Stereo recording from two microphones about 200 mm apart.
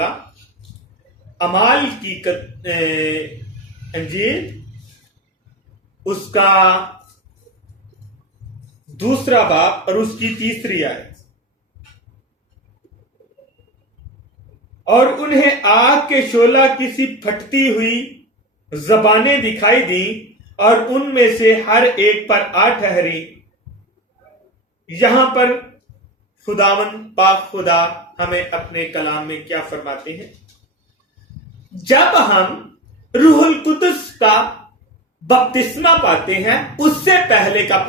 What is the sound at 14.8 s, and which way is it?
A man's voice, 20° left (ahead or behind).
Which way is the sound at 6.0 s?
25° left (ahead or behind).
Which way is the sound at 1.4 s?
20° left (ahead or behind).